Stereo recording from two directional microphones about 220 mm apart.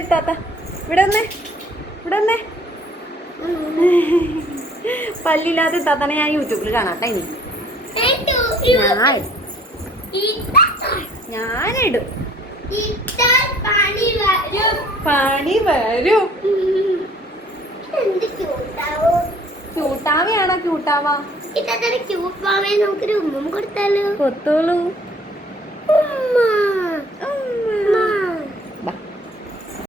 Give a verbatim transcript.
താത്ത ഇവിടെ വന്നേ ഇവിടെ വന്നേ പല്ലില്ലാത്ത താത്തനെ ഞാൻ യൂട്യൂബിൽ കാണാട്ടെ ഇനി ഞാൻ ഞാനിടും പണി വരും ക്യൂട്ടാവയാണോ ക്യൂട്ടാവാ കൊടുത്താലോ കൊത്തോളൂ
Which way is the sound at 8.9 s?
15° left (ahead or behind).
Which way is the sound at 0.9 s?
10° left (ahead or behind).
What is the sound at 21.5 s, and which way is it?
A child's voice, 5° right (ahead or behind).